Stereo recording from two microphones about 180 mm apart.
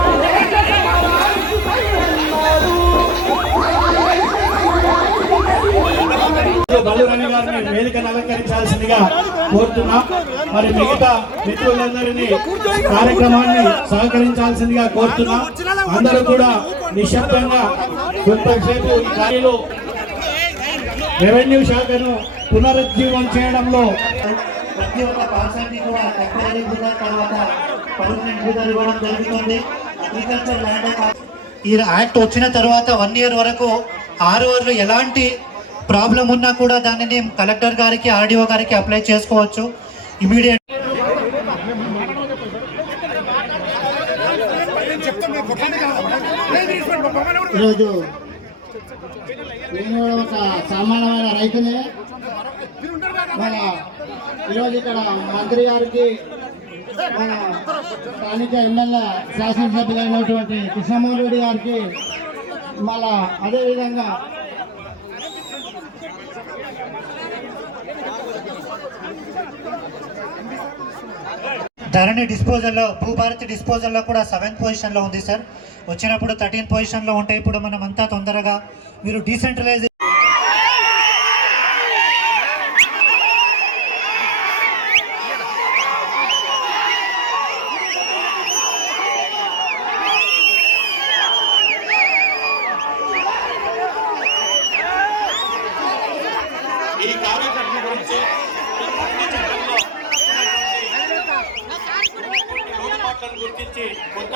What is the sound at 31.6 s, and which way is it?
A man's voice, 25° left (ahead or behind).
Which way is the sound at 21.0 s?
50° left (ahead or behind).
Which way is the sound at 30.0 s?
75° left (ahead or behind).